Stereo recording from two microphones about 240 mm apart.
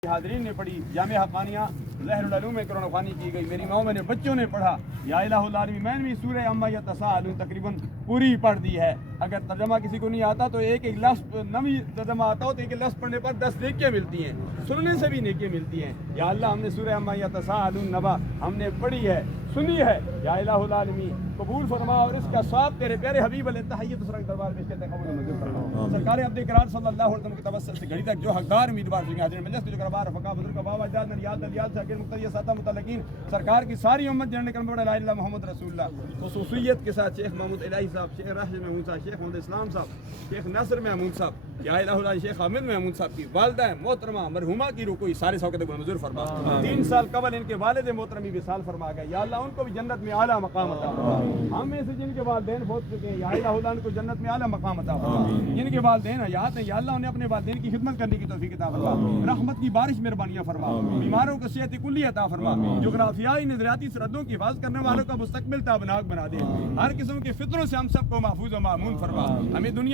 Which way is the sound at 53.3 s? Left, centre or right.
Centre.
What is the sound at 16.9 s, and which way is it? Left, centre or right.
Speech, centre.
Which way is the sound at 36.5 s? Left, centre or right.
Right.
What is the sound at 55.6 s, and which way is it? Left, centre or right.
Speech, right.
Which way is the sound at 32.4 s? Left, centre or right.
Right.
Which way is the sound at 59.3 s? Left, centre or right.
Right.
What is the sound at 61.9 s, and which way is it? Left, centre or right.
Speech, right.